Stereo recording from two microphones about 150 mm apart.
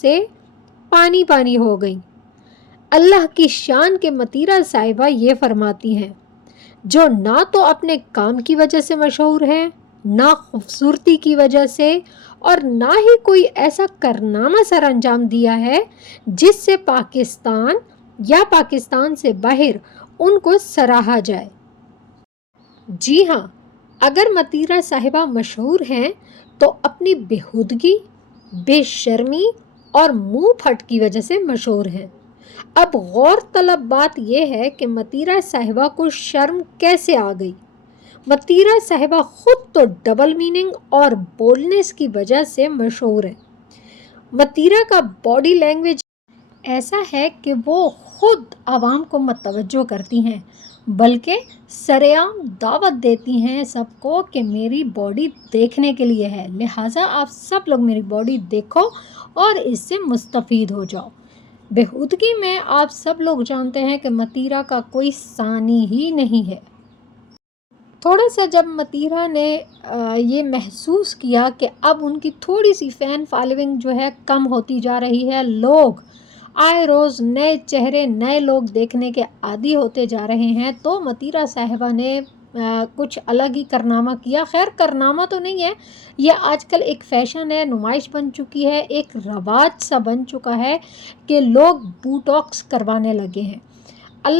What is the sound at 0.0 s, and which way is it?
A woman's voice, 70° left (ahead or behind).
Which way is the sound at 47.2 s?
50° left (ahead or behind).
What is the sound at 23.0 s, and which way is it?
A woman's voice, 50° left (ahead or behind).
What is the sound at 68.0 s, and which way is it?
A woman's voice, 30° left (ahead or behind).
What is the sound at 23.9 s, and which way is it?
A woman's voice, 50° left (ahead or behind).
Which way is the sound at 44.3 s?
60° left (ahead or behind).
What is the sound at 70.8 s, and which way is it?
A woman's voice, 30° left (ahead or behind).